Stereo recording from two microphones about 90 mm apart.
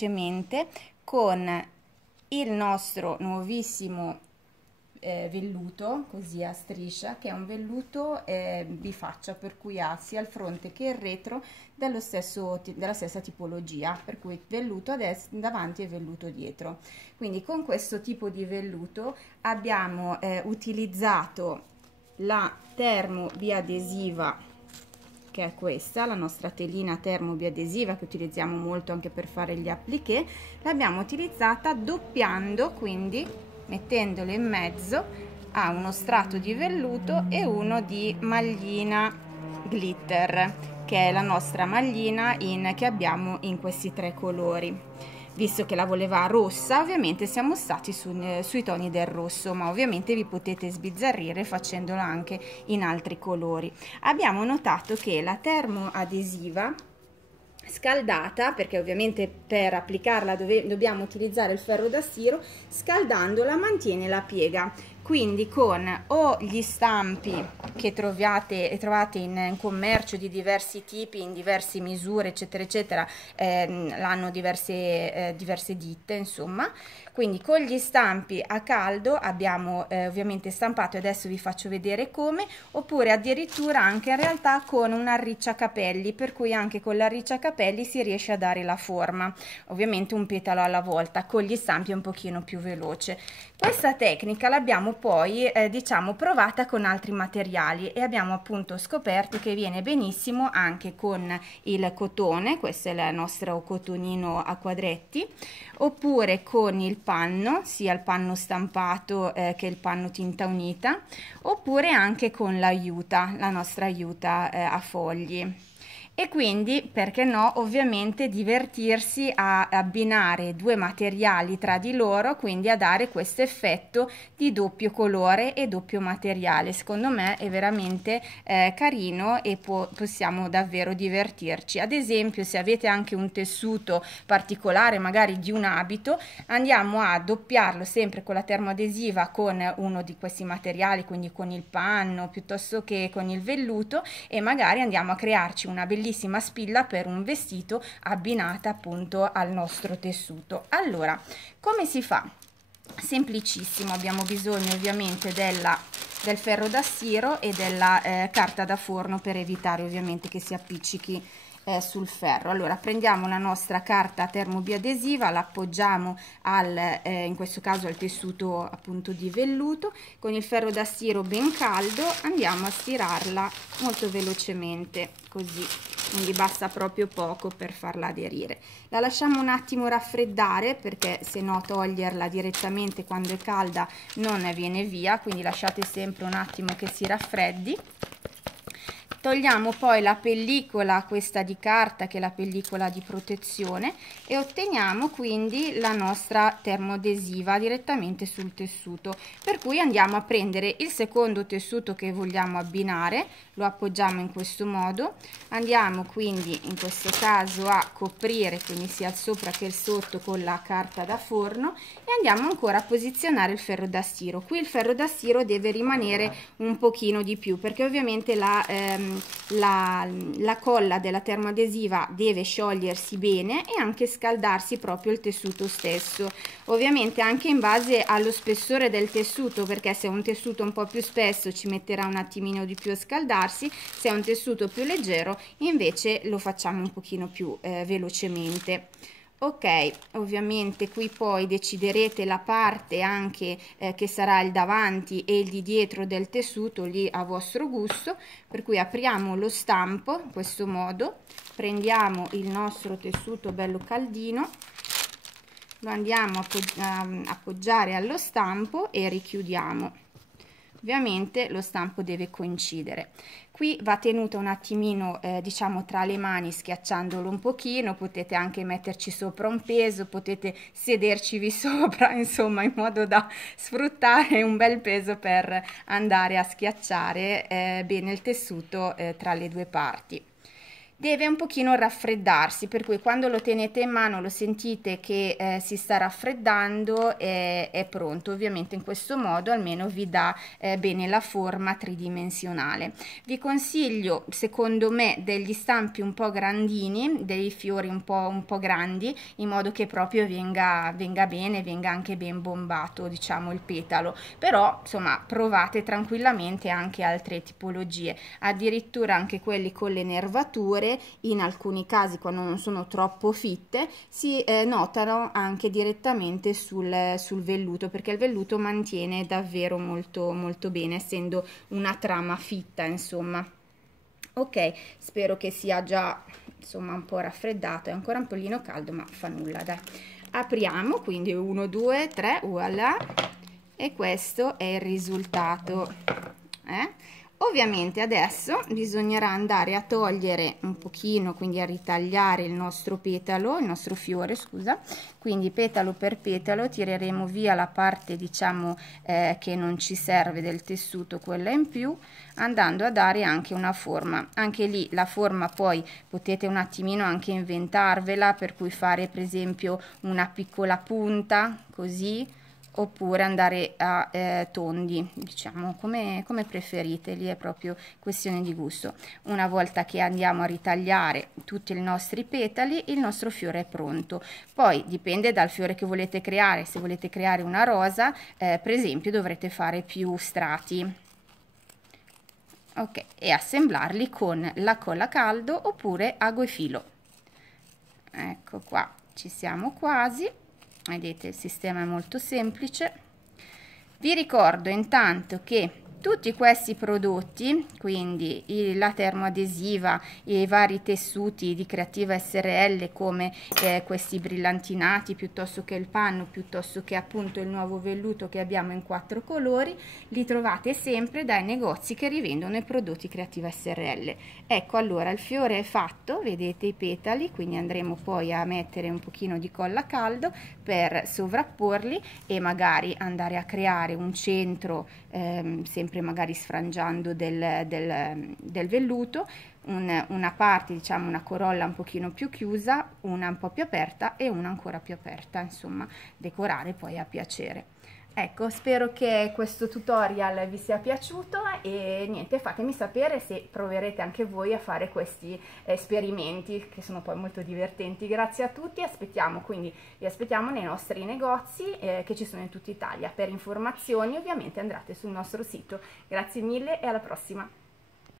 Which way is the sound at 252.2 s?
10° right (ahead or behind).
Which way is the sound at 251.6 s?
15° right (ahead or behind).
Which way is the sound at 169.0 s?
35° left (ahead or behind).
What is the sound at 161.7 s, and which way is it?
Speech, 45° left (ahead or behind).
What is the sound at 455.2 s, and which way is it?
Speech, 15° right (ahead or behind).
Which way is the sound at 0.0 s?
5° right (ahead or behind).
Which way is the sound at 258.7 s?
15° right (ahead or behind).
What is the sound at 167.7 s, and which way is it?
Speech, centre (ahead or behind).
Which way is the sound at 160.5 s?
30° left (ahead or behind).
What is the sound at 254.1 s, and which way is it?
Speech, 10° right (ahead or behind).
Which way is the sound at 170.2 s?
Centre (ahead or behind).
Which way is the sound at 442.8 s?
10° left (ahead or behind).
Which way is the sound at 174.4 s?
15° left (ahead or behind).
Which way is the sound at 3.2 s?
25° right (ahead or behind).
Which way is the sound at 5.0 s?
80° right.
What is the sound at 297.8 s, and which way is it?
A woman's voice, 5° left (ahead or behind).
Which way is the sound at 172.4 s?
15° right (ahead or behind).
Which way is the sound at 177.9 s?
25° left (ahead or behind).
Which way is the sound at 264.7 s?
Centre (ahead or behind).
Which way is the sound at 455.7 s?
Centre (ahead or behind).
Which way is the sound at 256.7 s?
25° left (ahead or behind).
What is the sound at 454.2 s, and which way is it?
A woman's voice, 5° right (ahead or behind).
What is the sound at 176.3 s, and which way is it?
Speech, 15° right (ahead or behind).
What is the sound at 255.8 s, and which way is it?
Speech, 15° left (ahead or behind).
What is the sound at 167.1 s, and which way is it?
Speech, 20° left (ahead or behind).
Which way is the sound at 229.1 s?
10° left (ahead or behind).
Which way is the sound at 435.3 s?
10° left (ahead or behind).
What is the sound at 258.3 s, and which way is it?
Speech, centre (ahead or behind).